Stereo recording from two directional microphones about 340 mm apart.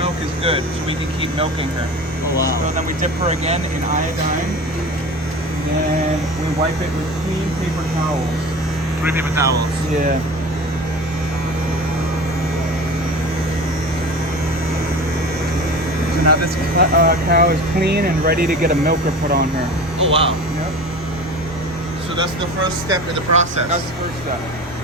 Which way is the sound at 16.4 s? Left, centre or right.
Right.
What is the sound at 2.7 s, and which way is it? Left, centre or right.
Speech, centre.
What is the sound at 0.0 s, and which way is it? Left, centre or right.
Vehicle, centre.